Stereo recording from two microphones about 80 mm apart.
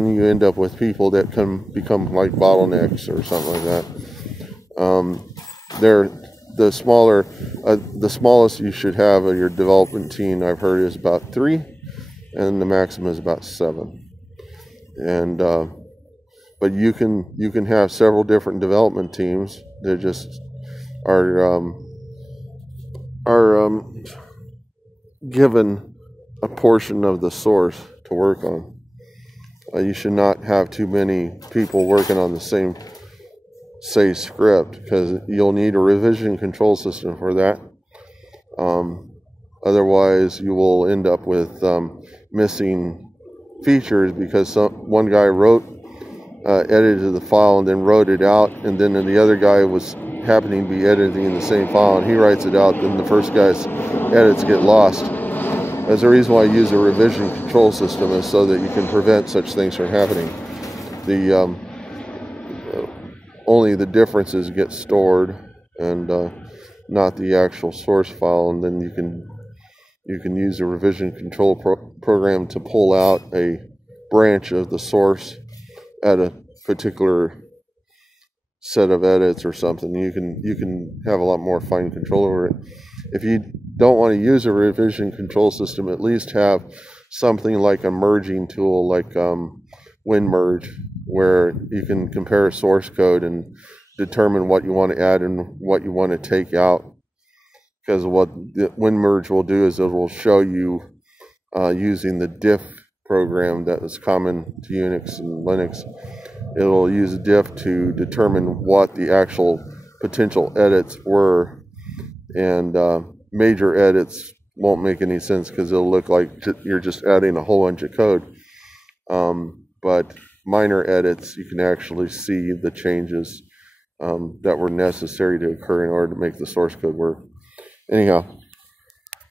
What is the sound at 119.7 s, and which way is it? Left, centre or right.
Speech, centre.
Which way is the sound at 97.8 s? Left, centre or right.
Centre.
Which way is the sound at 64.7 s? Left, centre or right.
Centre.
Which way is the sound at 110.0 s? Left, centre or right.
Centre.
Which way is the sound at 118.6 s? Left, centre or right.
Centre.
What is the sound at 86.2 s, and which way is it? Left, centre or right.
Speech, centre.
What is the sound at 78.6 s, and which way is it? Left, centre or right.
Speech, centre.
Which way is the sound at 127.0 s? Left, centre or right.
Centre.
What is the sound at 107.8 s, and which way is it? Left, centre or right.
Speech, centre.